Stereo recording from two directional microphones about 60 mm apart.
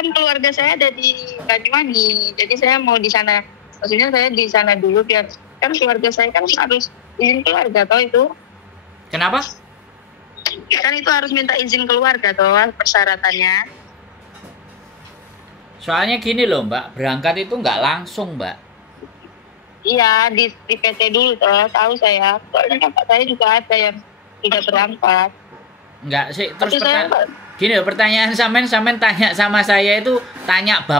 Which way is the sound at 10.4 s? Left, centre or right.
Left.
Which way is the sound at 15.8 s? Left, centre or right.
Centre.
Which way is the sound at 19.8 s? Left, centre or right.
Left.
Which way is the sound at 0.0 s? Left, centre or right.
Left.